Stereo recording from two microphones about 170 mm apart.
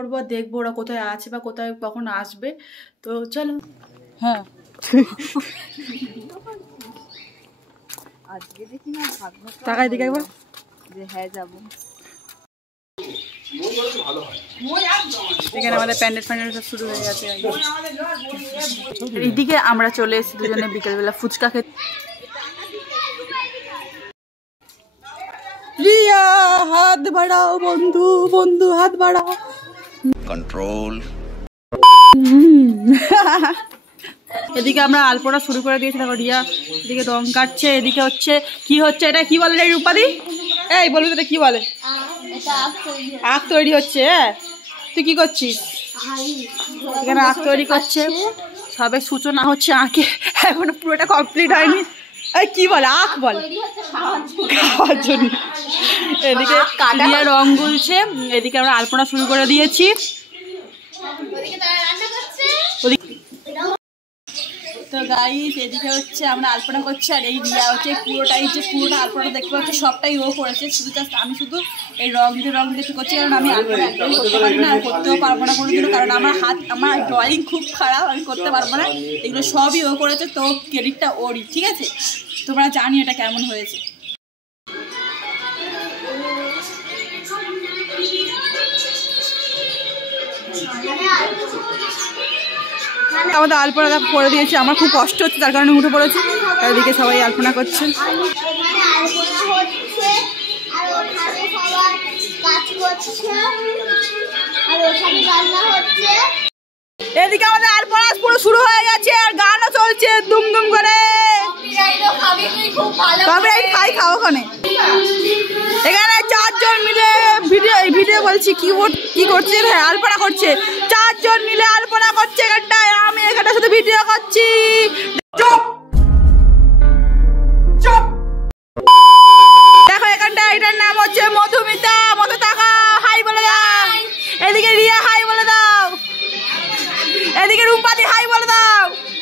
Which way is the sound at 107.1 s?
10° right (ahead or behind).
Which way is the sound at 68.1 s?
35° right (ahead or behind).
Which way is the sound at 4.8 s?
5° left (ahead or behind).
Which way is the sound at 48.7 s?
5° left (ahead or behind).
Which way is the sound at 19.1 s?
10° left (ahead or behind).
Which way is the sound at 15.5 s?
5° left (ahead or behind).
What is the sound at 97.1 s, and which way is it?
Speech, 10° left (ahead or behind).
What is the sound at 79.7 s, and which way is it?
A woman's voice, 40° right (ahead or behind).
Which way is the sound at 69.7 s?
25° right (ahead or behind).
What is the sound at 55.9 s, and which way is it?
Speech, centre (ahead or behind).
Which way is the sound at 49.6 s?
Centre (ahead or behind).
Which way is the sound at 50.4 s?
15° right (ahead or behind).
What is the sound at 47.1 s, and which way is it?
Speech, 5° right (ahead or behind).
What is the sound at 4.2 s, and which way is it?
Speech, 25° left (ahead or behind).